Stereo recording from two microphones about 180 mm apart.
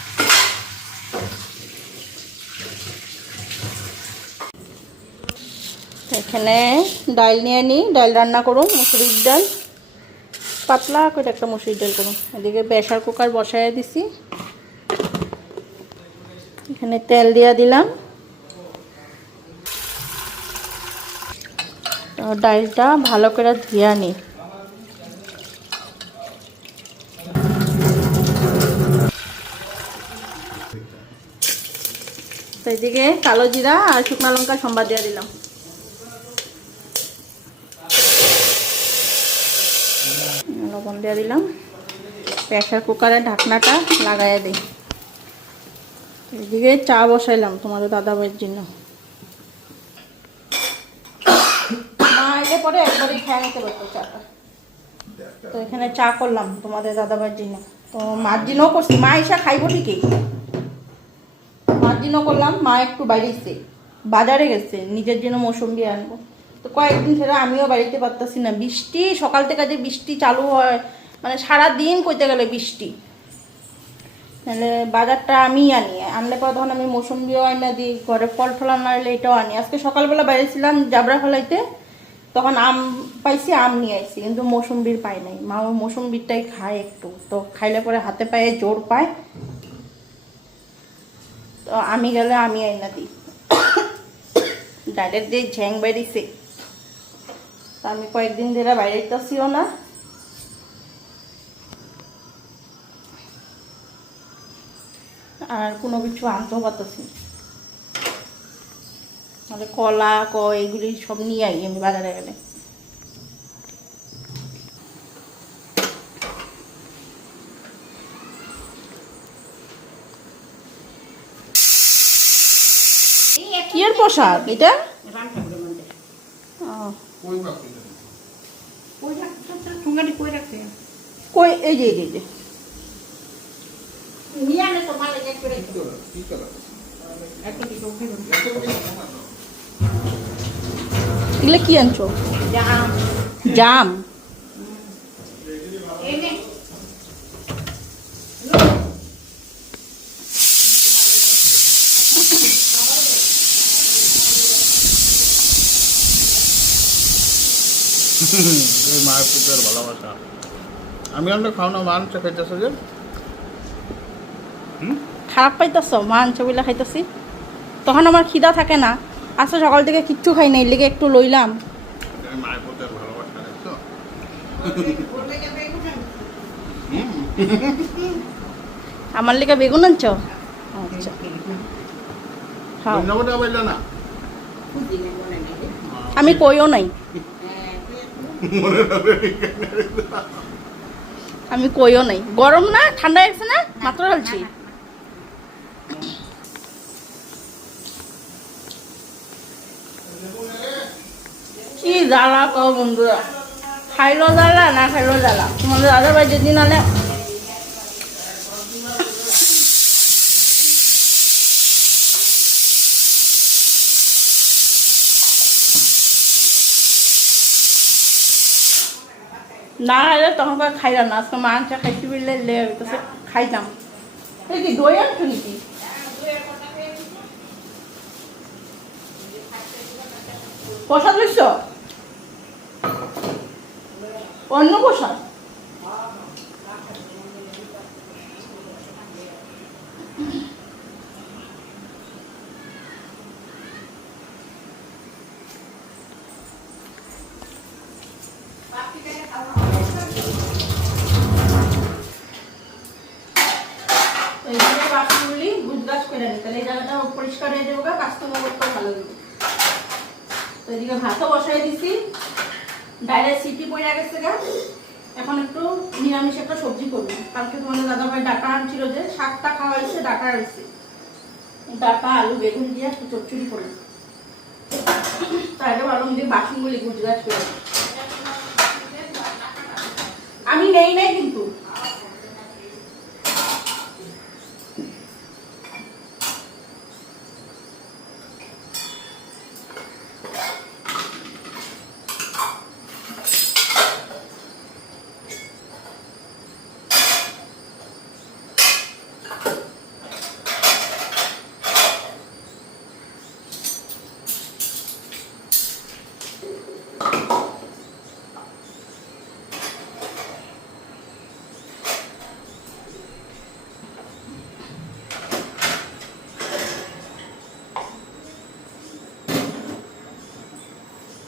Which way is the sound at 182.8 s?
10° right (ahead or behind).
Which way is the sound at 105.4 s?
Centre (ahead or behind).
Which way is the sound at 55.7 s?
10° right (ahead or behind).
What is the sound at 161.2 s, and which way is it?
A woman's voice, 5° right (ahead or behind).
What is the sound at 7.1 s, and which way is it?
Speech, 30° right (ahead or behind).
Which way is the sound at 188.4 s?
15° right (ahead or behind).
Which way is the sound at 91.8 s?
10° right (ahead or behind).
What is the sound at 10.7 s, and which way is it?
Speech, 10° right (ahead or behind).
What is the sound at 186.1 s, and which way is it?
Chuckle, 5° right (ahead or behind).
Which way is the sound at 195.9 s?
20° left (ahead or behind).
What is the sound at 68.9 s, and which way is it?
A woman's voice, 10° right (ahead or behind).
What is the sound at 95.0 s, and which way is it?
Speech, centre (ahead or behind).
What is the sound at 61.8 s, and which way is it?
A woman's voice, 20° right (ahead or behind).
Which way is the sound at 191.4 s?
Centre (ahead or behind).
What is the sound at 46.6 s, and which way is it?
A woman's voice, 25° right (ahead or behind).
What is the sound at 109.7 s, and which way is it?
Speech, 5° right (ahead or behind).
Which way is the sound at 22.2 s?
5° right (ahead or behind).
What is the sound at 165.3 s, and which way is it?
A woman's voice, 5° right (ahead or behind).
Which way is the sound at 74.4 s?
10° right (ahead or behind).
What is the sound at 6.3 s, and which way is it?
Stir, 5° right (ahead or behind).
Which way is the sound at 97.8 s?
10° right (ahead or behind).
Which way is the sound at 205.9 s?
10° right (ahead or behind).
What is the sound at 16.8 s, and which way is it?
Speech, 15° right (ahead or behind).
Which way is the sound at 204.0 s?
5° right (ahead or behind).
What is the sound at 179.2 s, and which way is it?
A woman's voice, centre (ahead or behind).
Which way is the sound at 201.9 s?
Centre (ahead or behind).